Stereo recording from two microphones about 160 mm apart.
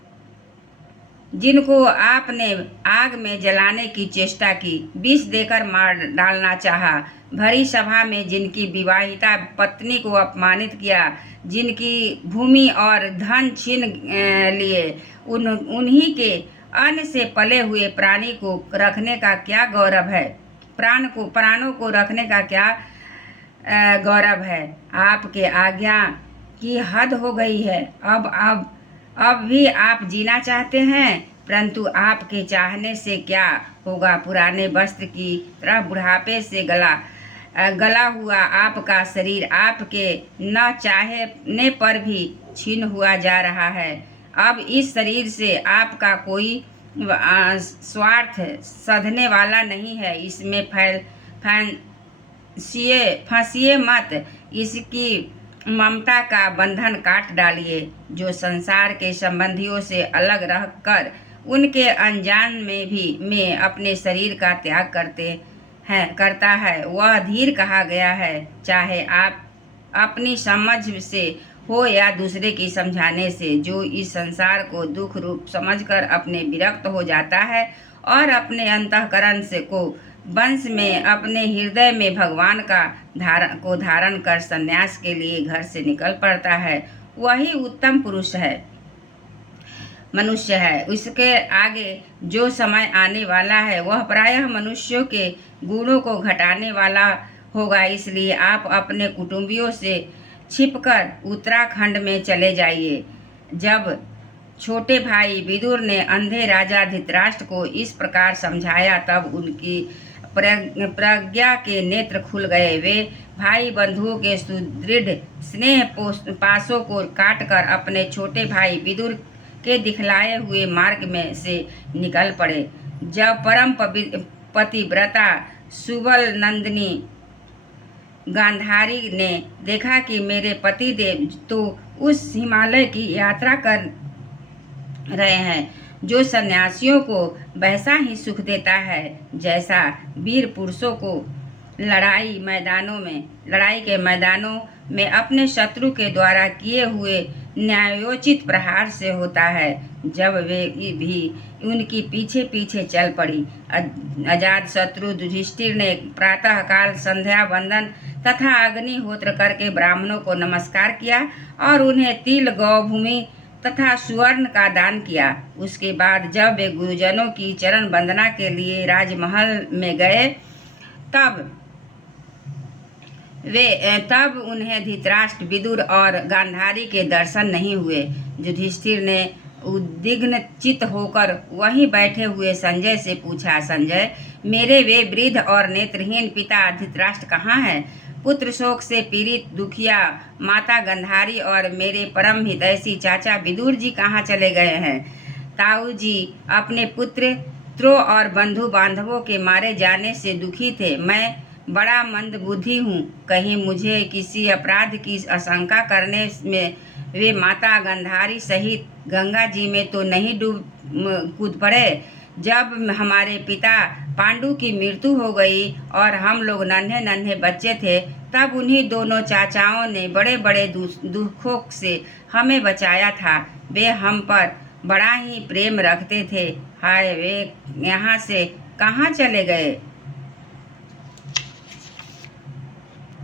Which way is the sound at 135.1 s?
10° right (ahead or behind).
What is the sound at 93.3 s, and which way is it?
Speech, 15° right (ahead or behind).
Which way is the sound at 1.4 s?
15° right (ahead or behind).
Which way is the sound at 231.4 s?
25° left (ahead or behind).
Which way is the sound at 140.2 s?
10° right (ahead or behind).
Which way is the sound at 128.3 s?
10° right (ahead or behind).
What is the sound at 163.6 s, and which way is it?
Speech, 10° right (ahead or behind).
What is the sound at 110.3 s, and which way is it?
Speech, 15° right (ahead or behind).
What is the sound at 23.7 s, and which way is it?
Speech, 15° right (ahead or behind).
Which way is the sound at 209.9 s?
15° right (ahead or behind).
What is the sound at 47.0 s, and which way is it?
Speech, 15° right (ahead or behind).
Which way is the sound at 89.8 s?
15° right (ahead or behind).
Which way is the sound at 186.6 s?
15° right (ahead or behind).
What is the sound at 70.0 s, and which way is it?
Speech, 15° right (ahead or behind).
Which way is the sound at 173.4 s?
15° right (ahead or behind).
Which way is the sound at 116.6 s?
15° right (ahead or behind).